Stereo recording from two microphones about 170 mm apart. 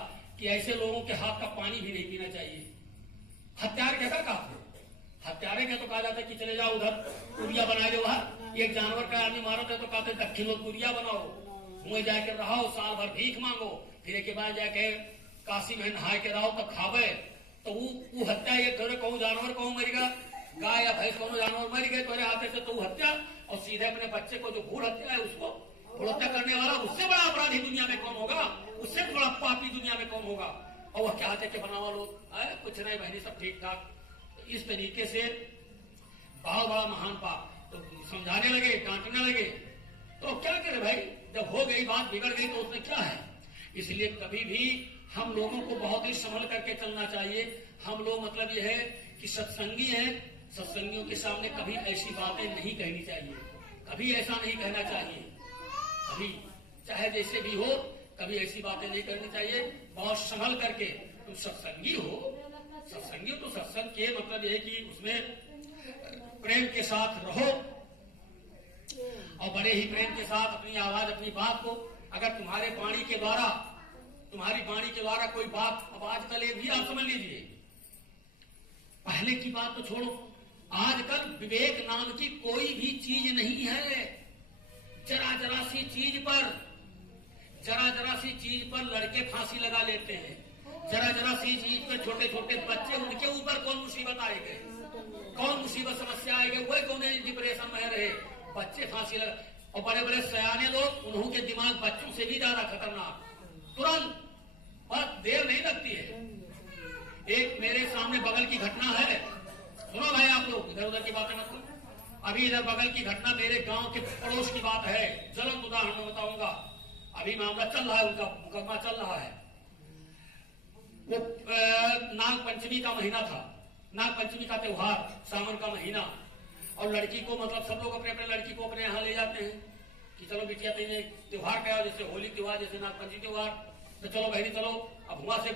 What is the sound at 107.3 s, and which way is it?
A man's voice, 50° left (ahead or behind).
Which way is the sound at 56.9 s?
50° left (ahead or behind).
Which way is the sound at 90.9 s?
50° left (ahead or behind).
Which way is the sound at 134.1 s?
50° left (ahead or behind).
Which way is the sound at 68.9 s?
50° left (ahead or behind).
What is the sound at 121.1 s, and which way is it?
A man's voice, 50° left (ahead or behind).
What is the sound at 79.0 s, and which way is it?
A man's voice, 50° left (ahead or behind).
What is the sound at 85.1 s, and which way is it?
A man's voice, 55° left (ahead or behind).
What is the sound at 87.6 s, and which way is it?
A man's voice, 55° left (ahead or behind).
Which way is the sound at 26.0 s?
50° left (ahead or behind).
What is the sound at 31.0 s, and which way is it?
A man's voice, 50° left (ahead or behind).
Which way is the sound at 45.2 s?
50° left (ahead or behind).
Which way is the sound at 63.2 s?
50° left (ahead or behind).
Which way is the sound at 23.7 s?
45° left (ahead or behind).